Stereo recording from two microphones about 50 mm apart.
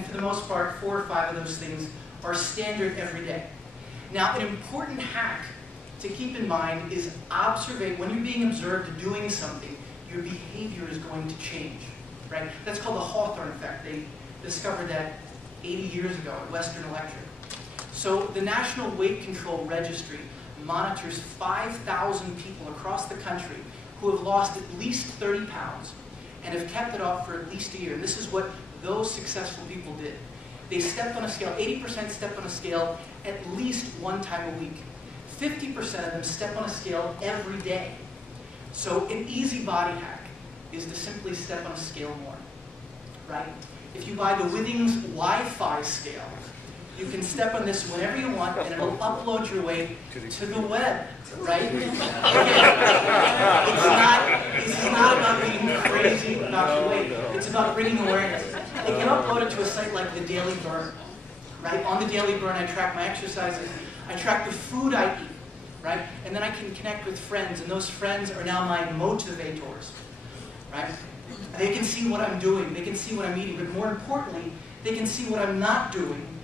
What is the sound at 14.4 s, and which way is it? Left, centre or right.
A man's voice, right.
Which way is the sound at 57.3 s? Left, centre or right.
Right.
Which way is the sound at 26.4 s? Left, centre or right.
Right.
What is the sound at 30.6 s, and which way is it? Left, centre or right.
Speech, right.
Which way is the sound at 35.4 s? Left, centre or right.
Right.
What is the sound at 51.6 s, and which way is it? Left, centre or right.
Speech, left.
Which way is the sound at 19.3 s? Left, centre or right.
Right.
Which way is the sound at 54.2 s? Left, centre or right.
Left.